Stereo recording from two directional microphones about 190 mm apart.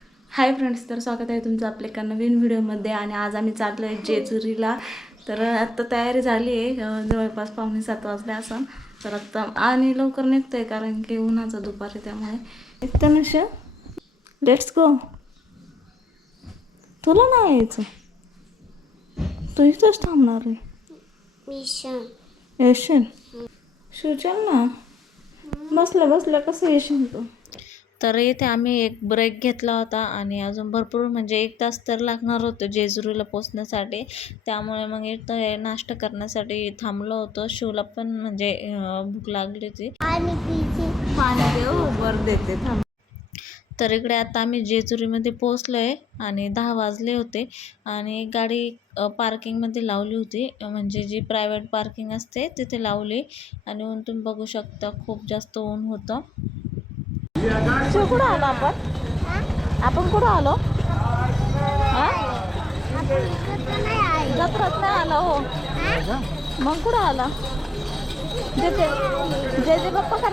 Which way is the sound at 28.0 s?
45° left (ahead or behind).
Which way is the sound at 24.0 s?
15° right (ahead or behind).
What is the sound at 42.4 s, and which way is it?
Speech, centre (ahead or behind).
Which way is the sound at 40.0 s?
Centre (ahead or behind).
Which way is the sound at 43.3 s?
40° left (ahead or behind).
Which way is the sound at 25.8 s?
15° right (ahead or behind).